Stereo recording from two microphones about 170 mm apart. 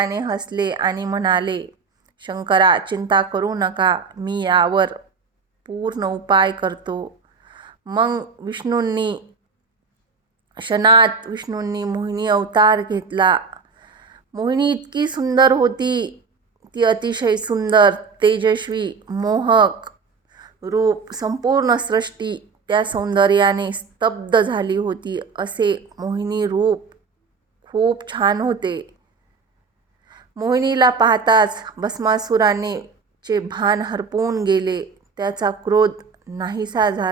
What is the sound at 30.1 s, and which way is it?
A woman's voice, 25° right (ahead or behind).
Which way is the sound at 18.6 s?
25° right (ahead or behind).